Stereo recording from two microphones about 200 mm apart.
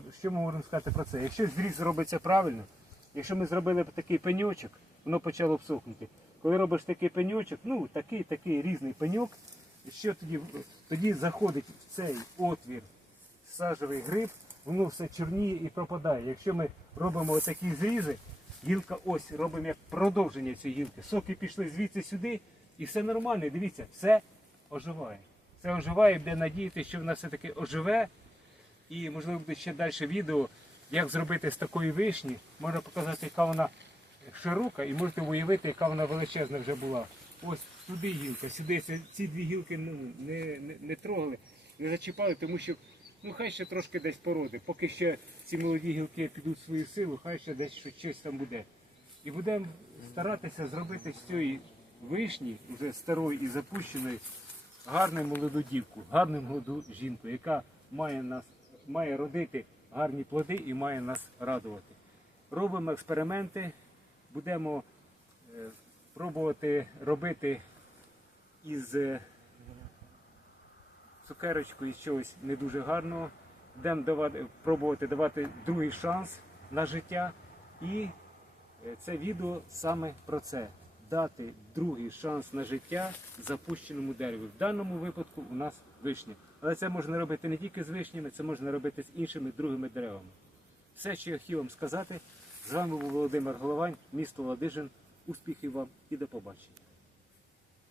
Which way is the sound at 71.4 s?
10° right (ahead or behind).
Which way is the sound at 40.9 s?
55° right (ahead or behind).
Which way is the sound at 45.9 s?
40° right (ahead or behind).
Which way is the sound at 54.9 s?
10° right (ahead or behind).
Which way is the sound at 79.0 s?
10° right (ahead or behind).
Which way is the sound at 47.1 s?
20° right (ahead or behind).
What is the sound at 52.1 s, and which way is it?
Speech, 30° right (ahead or behind).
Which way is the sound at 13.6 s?
15° right (ahead or behind).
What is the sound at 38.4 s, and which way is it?
Speech, 35° right (ahead or behind).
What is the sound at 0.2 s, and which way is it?
Speech, 15° right (ahead or behind).